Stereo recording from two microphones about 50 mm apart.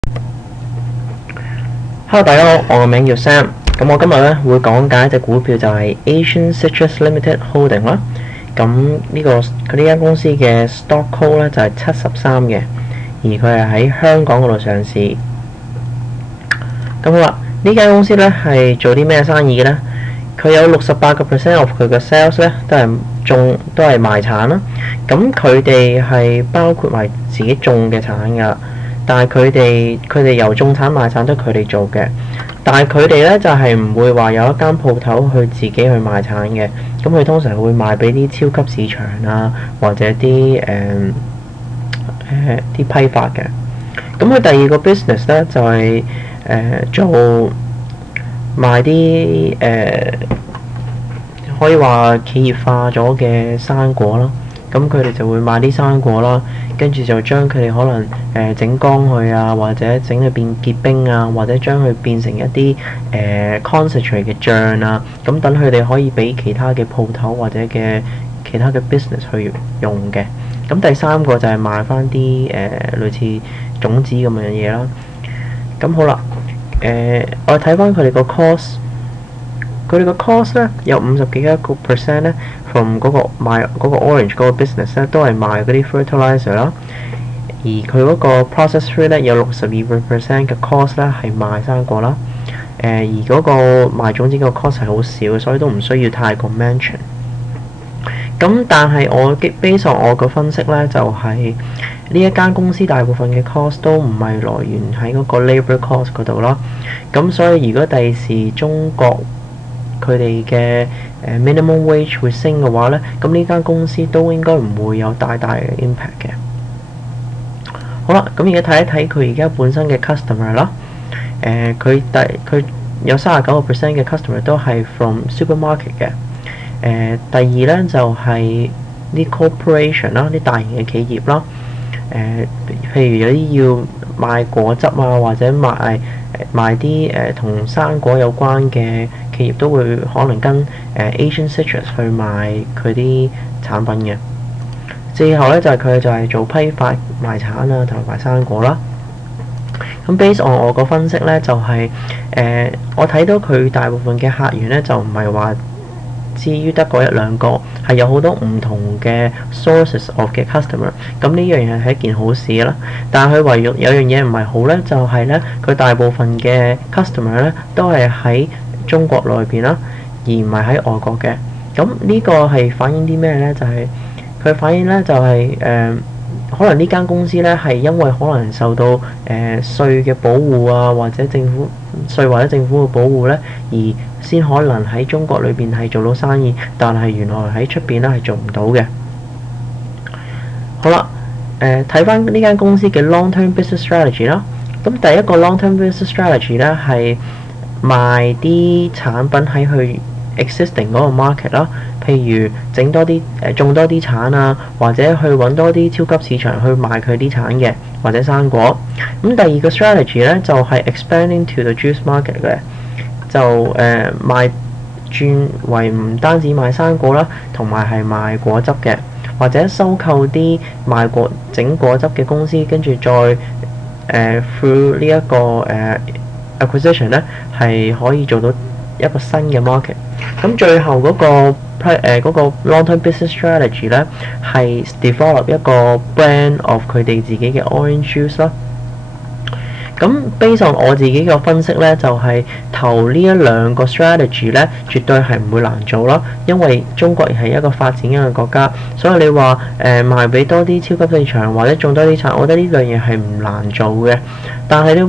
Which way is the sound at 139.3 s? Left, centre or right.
Centre.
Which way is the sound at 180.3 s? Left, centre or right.
Centre.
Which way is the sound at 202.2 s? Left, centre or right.
Centre.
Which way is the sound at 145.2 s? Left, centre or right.
Centre.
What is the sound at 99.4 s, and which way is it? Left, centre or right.
Speech, centre.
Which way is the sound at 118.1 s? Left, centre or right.
Centre.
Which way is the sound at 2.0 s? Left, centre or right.
Centre.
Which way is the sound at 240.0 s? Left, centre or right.
Centre.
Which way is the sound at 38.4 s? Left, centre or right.
Centre.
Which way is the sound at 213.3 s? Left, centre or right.
Centre.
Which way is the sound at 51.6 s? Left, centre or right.
Centre.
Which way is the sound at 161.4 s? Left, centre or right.
Centre.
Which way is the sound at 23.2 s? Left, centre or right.
Centre.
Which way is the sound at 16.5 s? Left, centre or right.
Centre.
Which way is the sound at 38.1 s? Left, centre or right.
Left.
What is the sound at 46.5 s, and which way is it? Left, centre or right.
Speech, centre.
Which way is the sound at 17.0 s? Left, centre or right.
Centre.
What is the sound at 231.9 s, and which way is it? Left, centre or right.
A man's voice, centre.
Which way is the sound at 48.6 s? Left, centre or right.
Centre.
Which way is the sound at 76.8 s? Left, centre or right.
Centre.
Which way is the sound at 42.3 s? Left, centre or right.
Centre.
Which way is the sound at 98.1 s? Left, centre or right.
Centre.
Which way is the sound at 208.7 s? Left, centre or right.
Centre.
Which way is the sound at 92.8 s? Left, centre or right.
Centre.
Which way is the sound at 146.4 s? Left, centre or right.
Centre.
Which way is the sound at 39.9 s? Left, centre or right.
Centre.